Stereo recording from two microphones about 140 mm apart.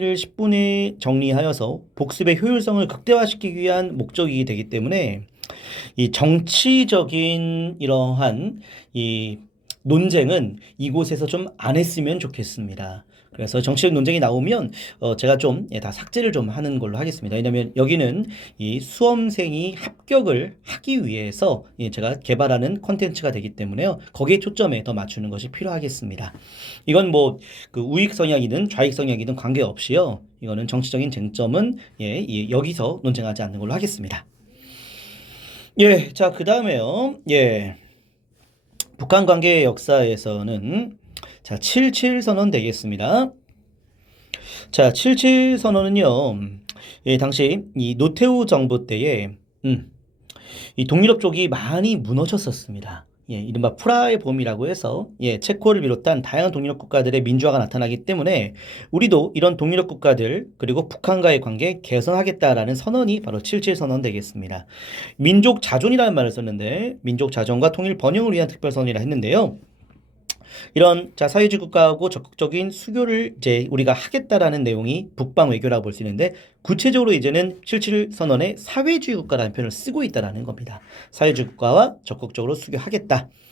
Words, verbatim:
십 분에 정리하여서 복습의 효율성을 극대화시키기 위한 목적이기 되기 때문에 이 정치적인 이러한 이 논쟁은 이곳에서 좀 안 했으면 좋겠습니다. 그래서 정치적 논쟁이 나오면 어 제가 좀 다 예, 삭제를 좀 하는 걸로 하겠습니다. 왜냐하면 여기는 이 수험생이 합격을 하기 위해서 예, 제가 개발하는 콘텐츠가 되기 때문에요. 거기에 초점에 더 맞추는 것이 필요하겠습니다. 이건 뭐 그 우익 성향이든 좌익 성향이든 관계없이요. 이거는 정치적인 쟁점은 예, 예, 여기서 논쟁하지 않는 걸로 하겠습니다. 예, 자 그 다음에요. 예, 북한 관계 역사에서는 자, 칠칠 선언 되겠습니다. 자, 칠칠 선언은요, 예, 당시 이 노태우 정부 때에, 음, 이 동유럽 쪽이 많이 무너졌었습니다. 예, 이른바 프라하의 봄이라고 해서, 예, 체코를 비롯한 다양한 동유럽 국가들의 민주화가 나타나기 때문에 우리도 이런 동유럽 국가들, 그리고 북한과의 관계 개선하겠다라는 선언이 바로 칠칠 선언 되겠습니다. 민족 자존이라는 말을 썼는데, 민족 자존과 통일 번영을 위한 특별선언이라 했는데요. 이런 자 사회주의 국가하고 적극적인 수교를 이제 우리가 하겠다라는 내용이 북방 외교라고 볼 수 있는데 구체적으로 이제는 칠칠 선언에 사회주의 국가라는 표현을 쓰고 있다라는 겁니다. 사회주의 국가와 적극적으로 수교하겠다.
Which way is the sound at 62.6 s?
35° right (ahead or behind).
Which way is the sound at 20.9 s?
40° right (ahead or behind).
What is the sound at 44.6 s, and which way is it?
Speech, 40° right (ahead or behind).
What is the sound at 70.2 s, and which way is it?
Speech, 40° right (ahead or behind).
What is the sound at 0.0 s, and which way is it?
Speech, 35° right (ahead or behind).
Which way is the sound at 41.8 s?
40° right (ahead or behind).